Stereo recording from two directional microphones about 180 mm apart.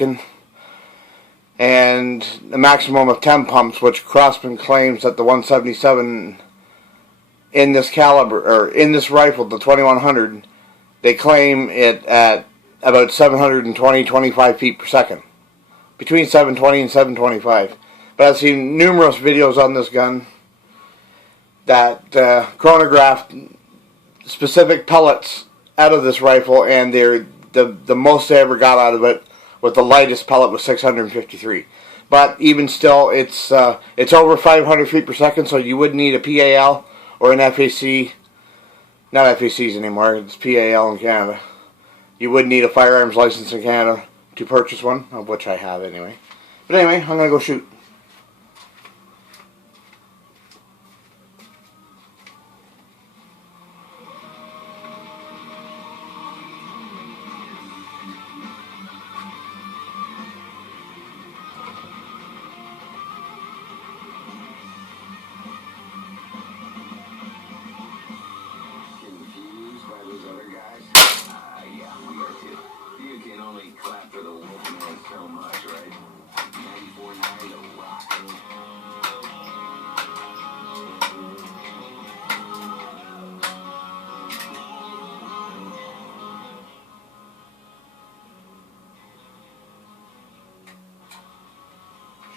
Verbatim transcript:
and a maximum of ten pumps, which Crosman claims that the one seventy-seven in this caliber, or in this rifle, the twenty-one hundred, they claim it at about seven twenty, twenty-five feet per second. Between seven twenty and seven twenty-five. But I've seen numerous videos on this gun that uh, chronographed specific pellets out of this rifle, and they're the, the most they ever got out of it with the lightest pellet was six hundred fifty-three. But even still, it's uh, it's over five hundred feet per second, so you wouldn't need a P A L or an F A C. Not F A Cs anymore, it's P A L in Canada. You would need a firearms license in Canada to purchase one, of which I have anyway. But anyway, I'm going to go shoot.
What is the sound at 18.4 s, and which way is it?
Speech, 45° right (ahead or behind).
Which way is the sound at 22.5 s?
30° right (ahead or behind).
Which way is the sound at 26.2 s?
30° right (ahead or behind).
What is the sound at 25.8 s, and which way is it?
Speech, 45° right (ahead or behind).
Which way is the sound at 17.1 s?
45° right (ahead or behind).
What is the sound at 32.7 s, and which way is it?
Speech, 30° right (ahead or behind).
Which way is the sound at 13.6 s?
35° right (ahead or behind).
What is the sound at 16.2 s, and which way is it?
Speech, 35° right (ahead or behind).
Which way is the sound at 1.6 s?
45° right (ahead or behind).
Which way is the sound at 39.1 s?
30° right (ahead or behind).